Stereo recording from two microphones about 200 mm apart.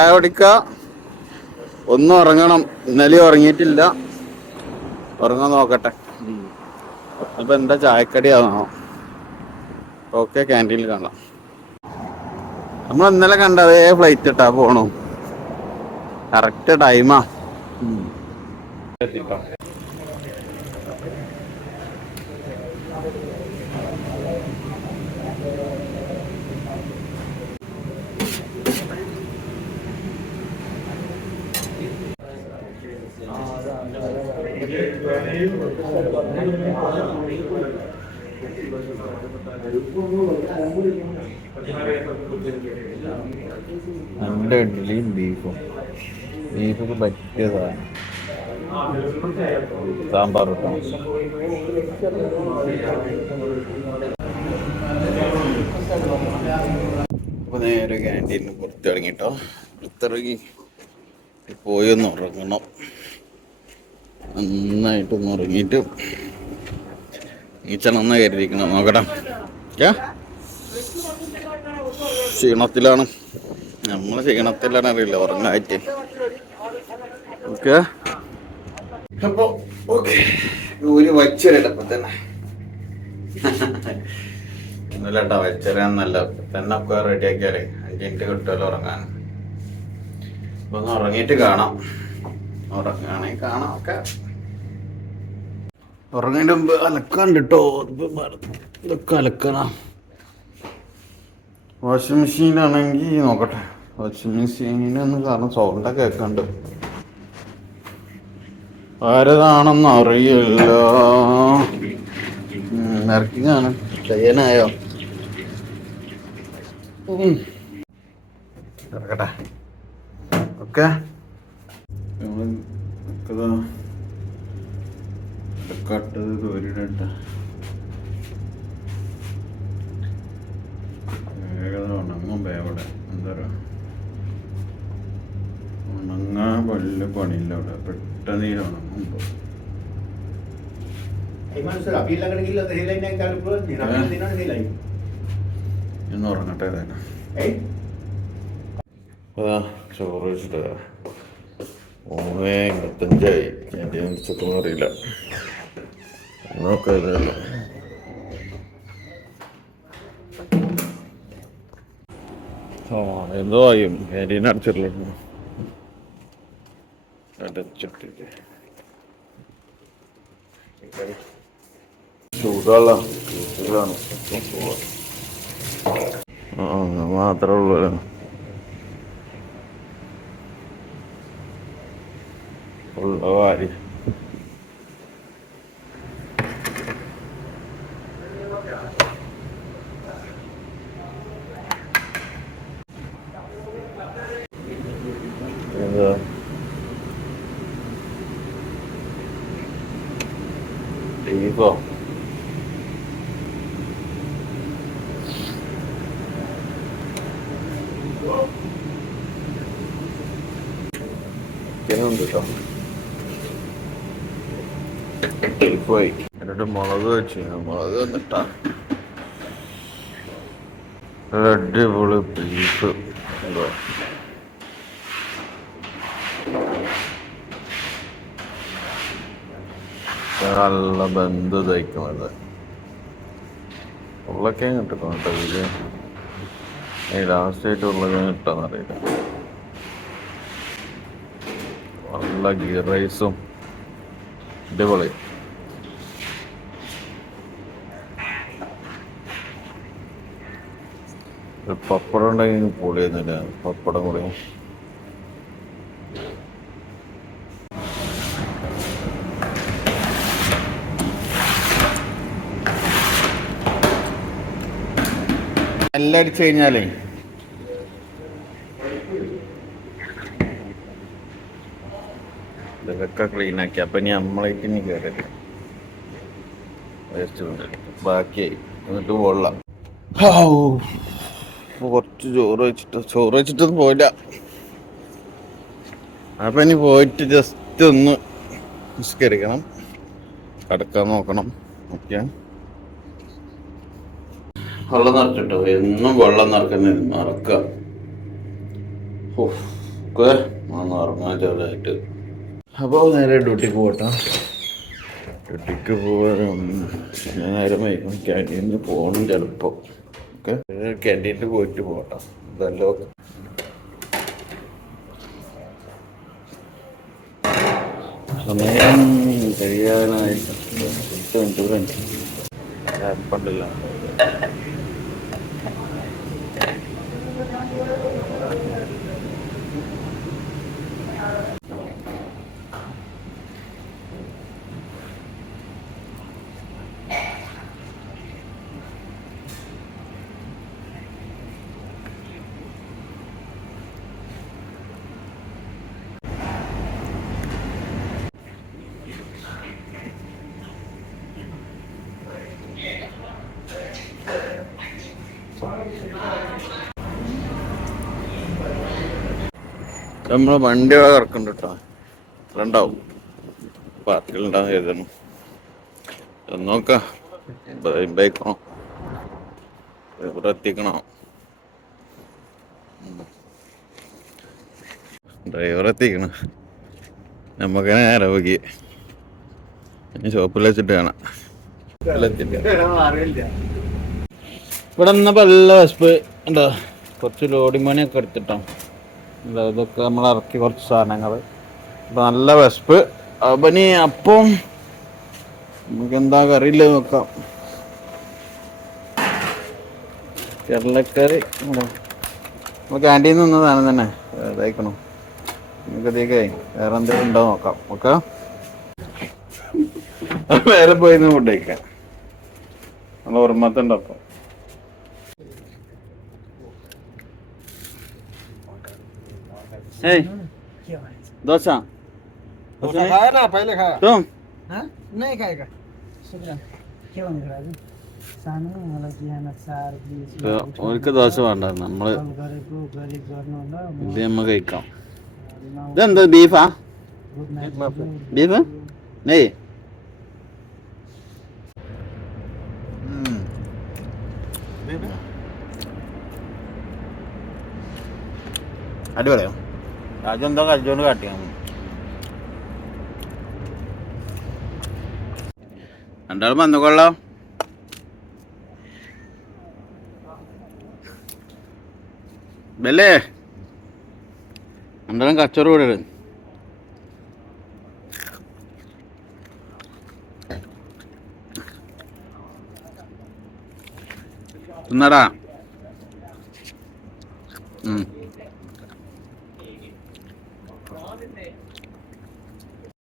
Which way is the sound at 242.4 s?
25° right (ahead or behind).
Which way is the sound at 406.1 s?
25° right (ahead or behind).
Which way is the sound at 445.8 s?
15° left (ahead or behind).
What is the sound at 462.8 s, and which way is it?
A man's voice, 5° right (ahead or behind).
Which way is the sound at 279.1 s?
15° right (ahead or behind).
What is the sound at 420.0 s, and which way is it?
Speech, 10° right (ahead or behind).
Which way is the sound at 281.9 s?
40° right (ahead or behind).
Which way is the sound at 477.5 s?
Centre (ahead or behind).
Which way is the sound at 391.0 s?
15° right (ahead or behind).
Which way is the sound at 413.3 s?
25° right (ahead or behind).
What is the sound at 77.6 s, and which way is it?
Speech, 10° right (ahead or behind).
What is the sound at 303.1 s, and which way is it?
A man's voice, 40° right (ahead or behind).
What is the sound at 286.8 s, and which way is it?
A man's voice, 30° right (ahead or behind).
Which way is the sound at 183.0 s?
30° right (ahead or behind).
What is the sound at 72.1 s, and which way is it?
A man's voice, 15° right (ahead or behind).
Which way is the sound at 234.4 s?
20° right (ahead or behind).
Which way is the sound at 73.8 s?
35° right (ahead or behind).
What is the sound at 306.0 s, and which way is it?
A man's voice, 35° right (ahead or behind).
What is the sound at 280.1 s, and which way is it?
Speech, 30° right (ahead or behind).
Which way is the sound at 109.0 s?
25° right (ahead or behind).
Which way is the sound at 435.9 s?
20° right (ahead or behind).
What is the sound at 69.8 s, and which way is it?
A man's voice, 25° right (ahead or behind).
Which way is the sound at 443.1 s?
15° left (ahead or behind).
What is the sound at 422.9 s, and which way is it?
Speech, 30° right (ahead or behind).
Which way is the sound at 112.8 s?
10° right (ahead or behind).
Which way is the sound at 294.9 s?
20° right (ahead or behind).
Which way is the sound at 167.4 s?
35° right (ahead or behind).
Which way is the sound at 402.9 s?
20° right (ahead or behind).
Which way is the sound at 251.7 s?
15° right (ahead or behind).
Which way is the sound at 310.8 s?
40° right (ahead or behind).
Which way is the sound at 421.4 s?
10° right (ahead or behind).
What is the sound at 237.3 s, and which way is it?
Speech, 20° right (ahead or behind).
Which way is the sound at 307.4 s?
25° right (ahead or behind).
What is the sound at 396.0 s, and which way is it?
Speech, 30° right (ahead or behind).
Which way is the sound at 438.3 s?
20° right (ahead or behind).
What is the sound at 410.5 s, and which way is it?
A man's voice, 25° right (ahead or behind).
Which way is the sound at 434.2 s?
20° right (ahead or behind).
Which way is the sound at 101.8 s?
10° right (ahead or behind).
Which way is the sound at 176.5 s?
10° right (ahead or behind).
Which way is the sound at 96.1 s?
25° right (ahead or behind).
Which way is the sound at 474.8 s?
5° right (ahead or behind).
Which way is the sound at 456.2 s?
5° right (ahead or behind).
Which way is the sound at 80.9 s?
10° right (ahead or behind).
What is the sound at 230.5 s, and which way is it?
Speech, 15° right (ahead or behind).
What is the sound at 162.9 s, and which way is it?
Speech, 35° right (ahead or behind).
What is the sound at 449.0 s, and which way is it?
A man's voice, 20° left (ahead or behind).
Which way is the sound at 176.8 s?
20° right (ahead or behind).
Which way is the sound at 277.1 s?
10° right (ahead or behind).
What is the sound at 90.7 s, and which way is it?
Speech, 10° right (ahead or behind).